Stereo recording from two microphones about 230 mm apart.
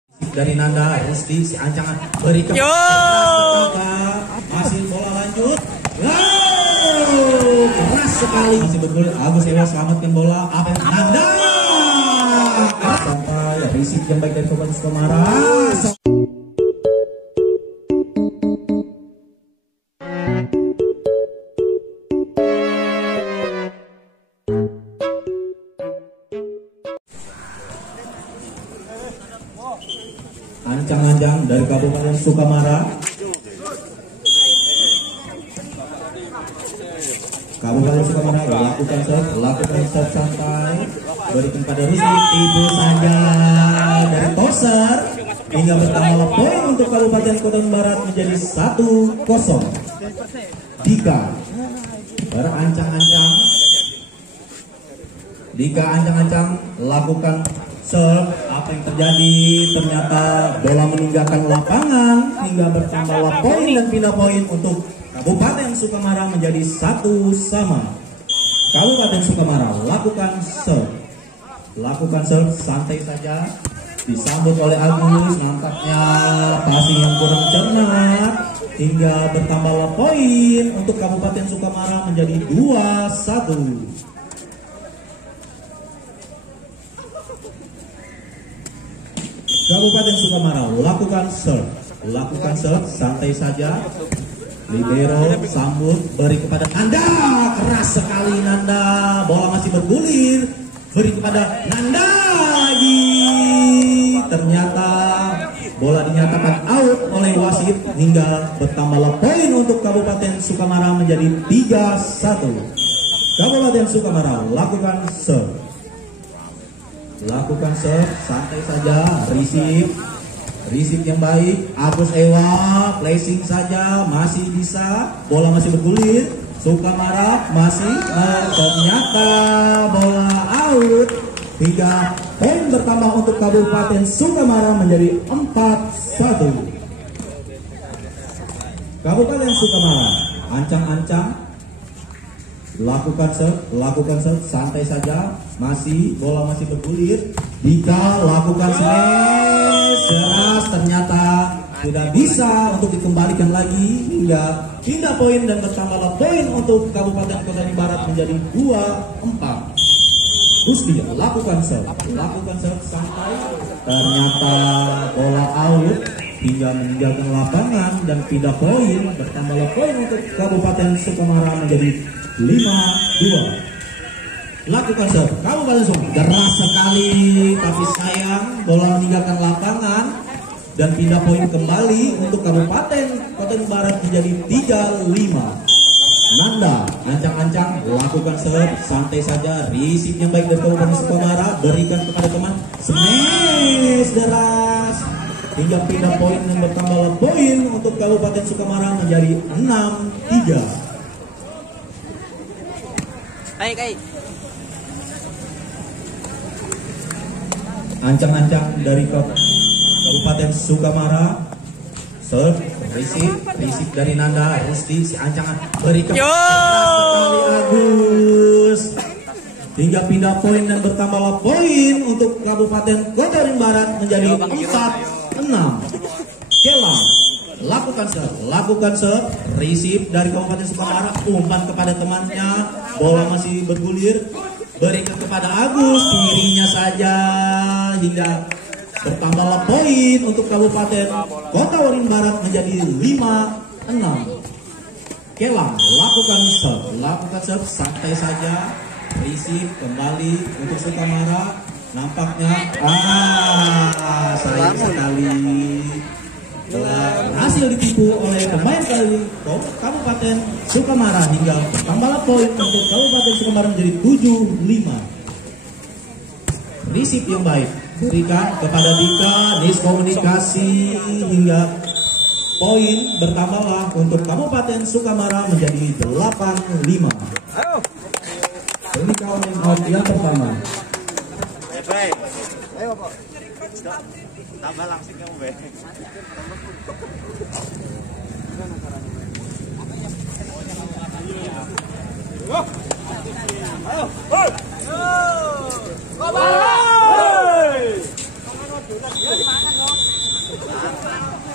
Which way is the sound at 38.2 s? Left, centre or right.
Left.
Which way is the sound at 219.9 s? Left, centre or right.
Left.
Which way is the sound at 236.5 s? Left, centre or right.
Left.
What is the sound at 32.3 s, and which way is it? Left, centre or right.
A man's voice, left.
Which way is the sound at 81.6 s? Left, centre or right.
Left.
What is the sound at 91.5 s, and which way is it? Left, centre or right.
Speech, left.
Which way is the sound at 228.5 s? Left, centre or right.
Left.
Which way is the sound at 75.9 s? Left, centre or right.
Left.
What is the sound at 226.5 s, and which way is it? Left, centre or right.
Smoke detector, left.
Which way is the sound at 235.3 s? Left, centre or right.
Left.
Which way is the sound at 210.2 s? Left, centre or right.
Left.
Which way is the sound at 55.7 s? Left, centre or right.
Left.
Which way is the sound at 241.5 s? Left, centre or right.
Left.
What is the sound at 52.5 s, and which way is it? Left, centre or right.
Speech, left.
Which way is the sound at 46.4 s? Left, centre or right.
Left.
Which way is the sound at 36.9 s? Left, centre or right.
Left.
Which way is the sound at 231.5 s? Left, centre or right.
Left.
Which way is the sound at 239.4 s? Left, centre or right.
Left.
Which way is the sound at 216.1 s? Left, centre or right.
Centre.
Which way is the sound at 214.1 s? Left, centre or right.
Left.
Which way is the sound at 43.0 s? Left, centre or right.
Left.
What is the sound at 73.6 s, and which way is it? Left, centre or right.
Music, centre.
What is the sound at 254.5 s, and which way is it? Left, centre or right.
Speech, left.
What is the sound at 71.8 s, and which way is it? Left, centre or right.
Speech, left.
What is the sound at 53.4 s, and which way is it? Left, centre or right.
Fire alarm, left.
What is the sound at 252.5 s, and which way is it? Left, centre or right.
Speech, left.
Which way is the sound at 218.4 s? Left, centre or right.
Left.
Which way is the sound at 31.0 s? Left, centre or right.
Left.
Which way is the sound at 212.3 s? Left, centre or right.
Left.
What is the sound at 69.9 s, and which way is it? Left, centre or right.
A man's voice, left.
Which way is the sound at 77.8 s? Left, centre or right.
Left.